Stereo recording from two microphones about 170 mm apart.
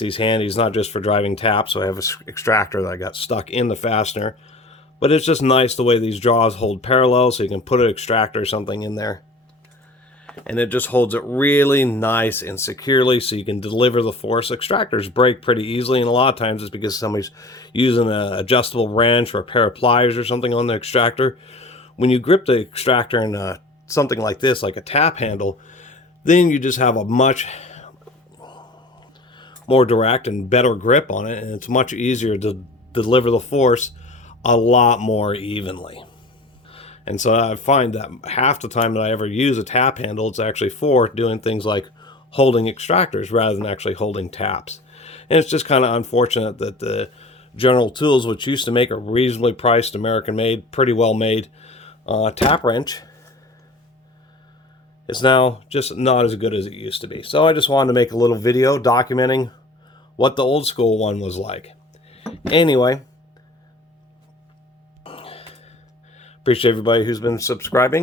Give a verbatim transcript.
He's handy. He's not just for driving taps, so I have an extractor that I got stuck in the fastener. But it's just nice the way these jaws hold parallel, so you can put an extractor or something in there. And it just holds it really nice and securely so you can deliver the force. Extractors break pretty easily, and a lot of times it's because somebody's using an adjustable wrench or a pair of pliers or something on the extractor. When you grip the extractor in uh, something like this, like a tap handle, then you just have a much more direct and better grip on it, and it's much easier to deliver the force a lot more evenly. And so I find that half the time that I ever use a tap handle, it's actually for doing things like holding extractors rather than actually holding taps. And it's just kind of unfortunate that the General Tools, which used to make a reasonably priced, American-made, pretty well-made uh, tap wrench, is now just not as good as it used to be. So I just wanted to make a little video documenting what the old school one was like. Anyway, appreciate everybody who's been subscribing.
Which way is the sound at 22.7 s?
35° left (ahead or behind).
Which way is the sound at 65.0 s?
35° left (ahead or behind).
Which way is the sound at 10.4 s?
10° left (ahead or behind).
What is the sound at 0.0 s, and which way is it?
Speech, 30° left (ahead or behind).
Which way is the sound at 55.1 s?
30° left (ahead or behind).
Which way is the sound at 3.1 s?
35° left (ahead or behind).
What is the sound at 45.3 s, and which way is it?
Speech, 40° left (ahead or behind).